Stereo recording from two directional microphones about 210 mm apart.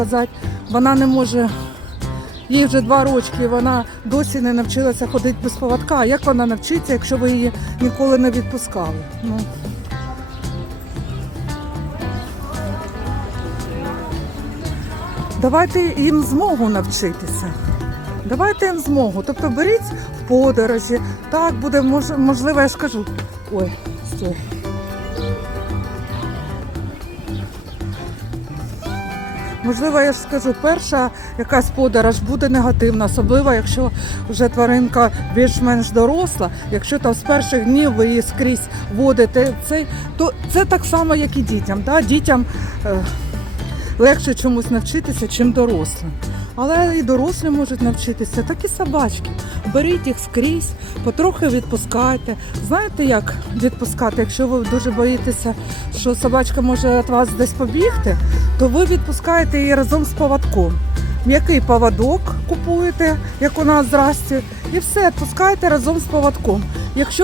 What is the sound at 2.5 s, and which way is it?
Speech, 20° right (ahead or behind).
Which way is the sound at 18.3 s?
15° right (ahead or behind).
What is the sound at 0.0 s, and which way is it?
Speech, 20° right (ahead or behind).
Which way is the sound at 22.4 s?
15° right (ahead or behind).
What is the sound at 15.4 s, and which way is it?
Speech, 15° right (ahead or behind).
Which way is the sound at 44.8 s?
20° right (ahead or behind).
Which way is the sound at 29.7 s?
15° right (ahead or behind).